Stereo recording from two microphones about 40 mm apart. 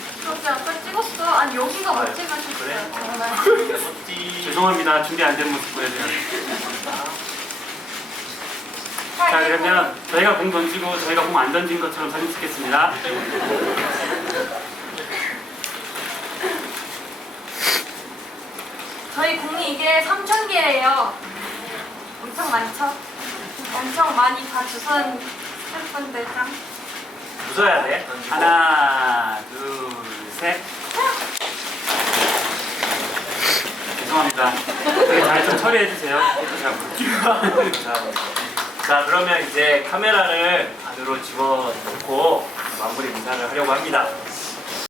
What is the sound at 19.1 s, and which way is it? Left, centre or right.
A woman's voice, centre.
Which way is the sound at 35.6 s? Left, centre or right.
Centre.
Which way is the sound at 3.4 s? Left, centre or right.
Right.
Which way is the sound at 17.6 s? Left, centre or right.
Centre.